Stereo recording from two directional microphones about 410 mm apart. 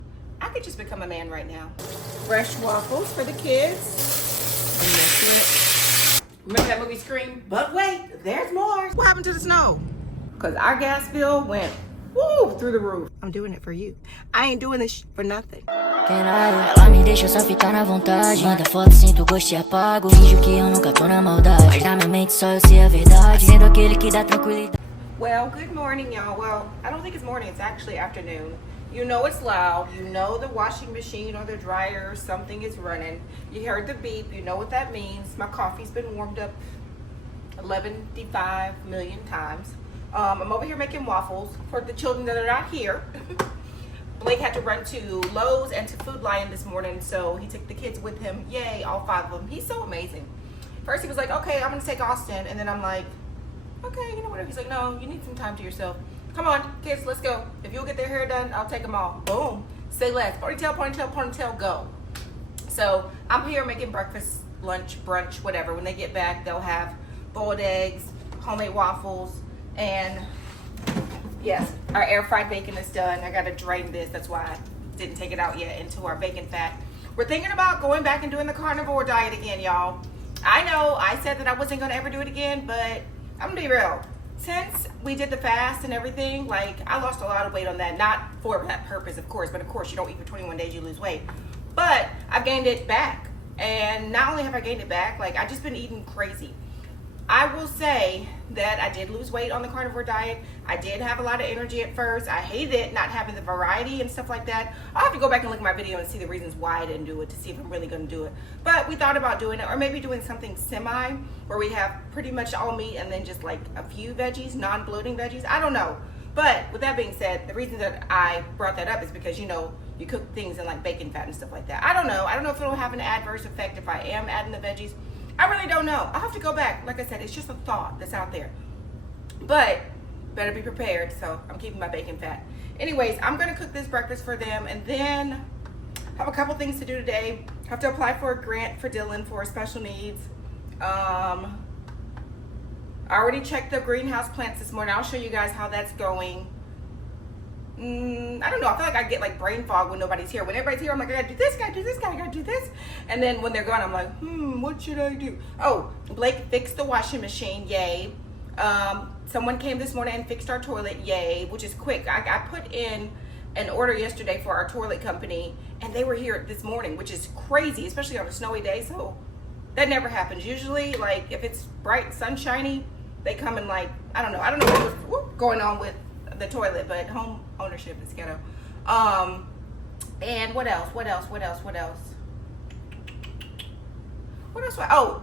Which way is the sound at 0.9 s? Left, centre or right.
Centre.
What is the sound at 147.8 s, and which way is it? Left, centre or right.
A woman's voice, centre.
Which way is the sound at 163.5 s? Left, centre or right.
Centre.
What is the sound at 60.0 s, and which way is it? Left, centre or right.
A woman's voice, centre.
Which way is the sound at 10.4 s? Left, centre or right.
Centre.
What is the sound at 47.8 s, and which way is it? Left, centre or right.
A woman's voice, centre.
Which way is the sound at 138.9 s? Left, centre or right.
Centre.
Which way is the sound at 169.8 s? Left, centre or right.
Centre.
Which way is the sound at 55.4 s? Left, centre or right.
Centre.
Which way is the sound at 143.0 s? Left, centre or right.
Centre.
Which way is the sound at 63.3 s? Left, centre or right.
Centre.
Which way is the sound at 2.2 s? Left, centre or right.
Centre.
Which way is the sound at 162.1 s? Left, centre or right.
Centre.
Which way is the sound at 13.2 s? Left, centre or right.
Centre.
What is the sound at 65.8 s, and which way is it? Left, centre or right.
A woman's voice, centre.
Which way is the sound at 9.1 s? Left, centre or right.
Centre.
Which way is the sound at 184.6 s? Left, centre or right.
Centre.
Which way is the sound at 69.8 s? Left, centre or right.
Centre.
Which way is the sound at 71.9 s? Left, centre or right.
Centre.